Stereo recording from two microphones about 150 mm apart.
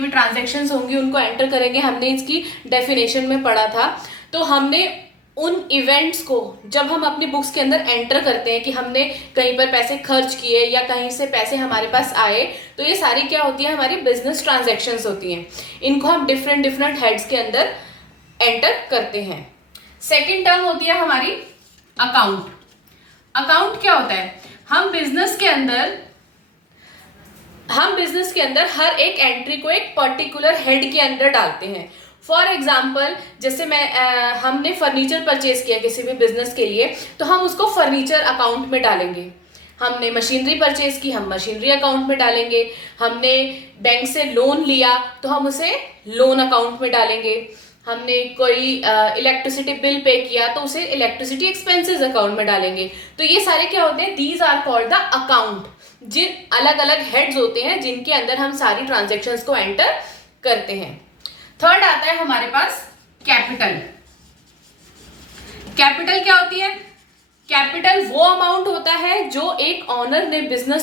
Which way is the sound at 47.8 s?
25° left (ahead or behind).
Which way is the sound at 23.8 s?
10° left (ahead or behind).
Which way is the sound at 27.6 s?
25° left (ahead or behind).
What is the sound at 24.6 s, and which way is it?
A woman's voice, 10° left (ahead or behind).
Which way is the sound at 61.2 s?
25° left (ahead or behind).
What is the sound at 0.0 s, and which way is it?
A woman's voice, 10° left (ahead or behind).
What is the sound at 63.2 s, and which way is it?
A woman's voice, 10° left (ahead or behind).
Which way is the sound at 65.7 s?
5° left (ahead or behind).